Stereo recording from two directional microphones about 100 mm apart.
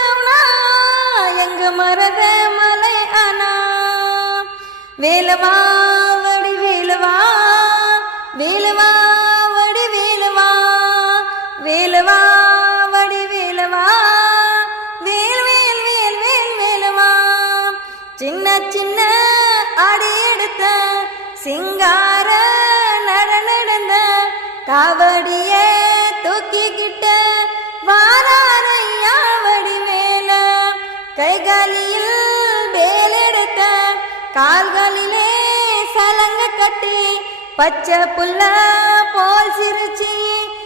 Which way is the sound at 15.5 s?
35° right (ahead or behind).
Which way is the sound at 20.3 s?
35° right (ahead or behind).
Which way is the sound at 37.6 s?
35° right (ahead or behind).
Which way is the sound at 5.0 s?
35° right (ahead or behind).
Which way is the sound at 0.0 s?
45° right (ahead or behind).